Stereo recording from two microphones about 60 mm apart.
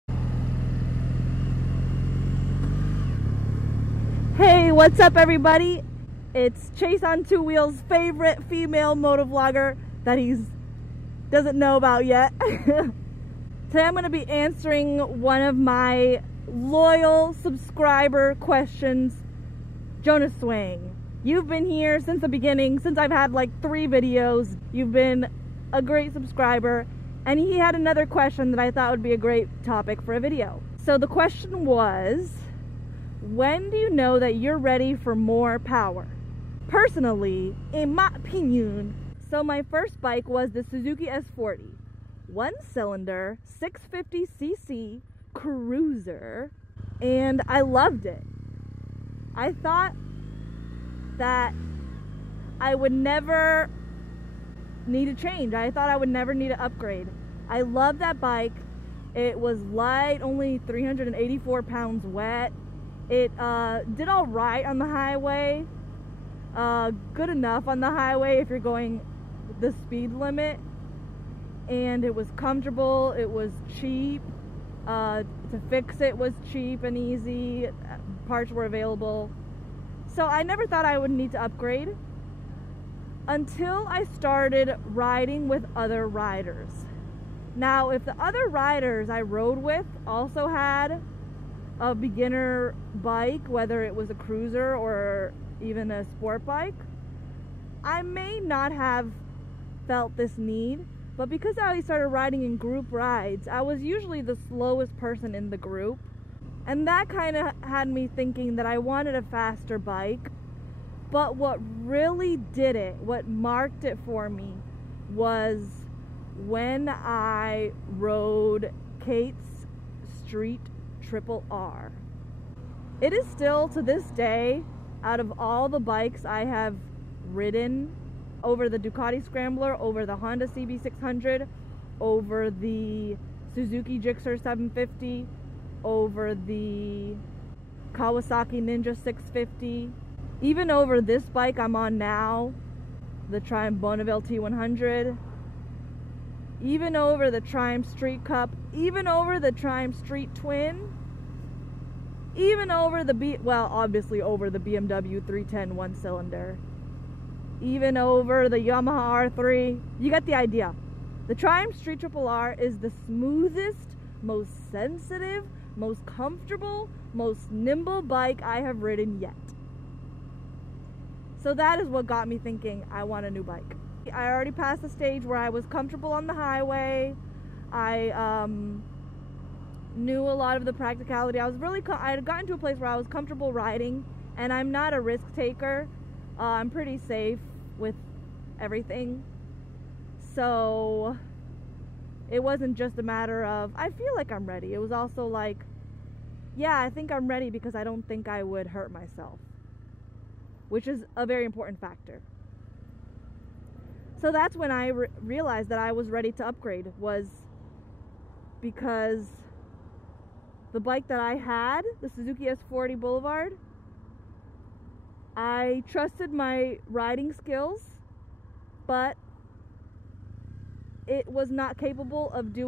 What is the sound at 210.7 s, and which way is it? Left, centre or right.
Speech, left.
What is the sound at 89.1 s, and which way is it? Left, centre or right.
Speech, left.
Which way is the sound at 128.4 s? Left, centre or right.
Left.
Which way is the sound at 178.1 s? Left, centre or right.
Left.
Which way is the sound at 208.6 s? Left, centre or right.
Left.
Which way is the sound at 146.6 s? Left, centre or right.
Left.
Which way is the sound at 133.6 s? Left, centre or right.
Left.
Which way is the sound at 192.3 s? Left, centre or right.
Left.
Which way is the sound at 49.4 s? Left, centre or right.
Left.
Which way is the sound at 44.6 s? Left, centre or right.
Left.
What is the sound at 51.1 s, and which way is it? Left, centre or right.
Speech, left.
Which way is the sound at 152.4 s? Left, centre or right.
Left.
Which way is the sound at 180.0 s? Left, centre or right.
Left.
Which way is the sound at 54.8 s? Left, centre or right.
Left.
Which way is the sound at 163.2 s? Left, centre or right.
Left.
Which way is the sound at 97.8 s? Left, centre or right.
Left.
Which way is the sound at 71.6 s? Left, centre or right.
Left.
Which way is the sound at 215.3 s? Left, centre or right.
Left.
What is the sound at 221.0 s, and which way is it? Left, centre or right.
Speech, left.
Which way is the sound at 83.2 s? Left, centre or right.
Left.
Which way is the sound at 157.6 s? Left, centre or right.
Left.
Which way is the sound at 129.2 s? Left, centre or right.
Left.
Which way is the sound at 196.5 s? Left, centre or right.
Left.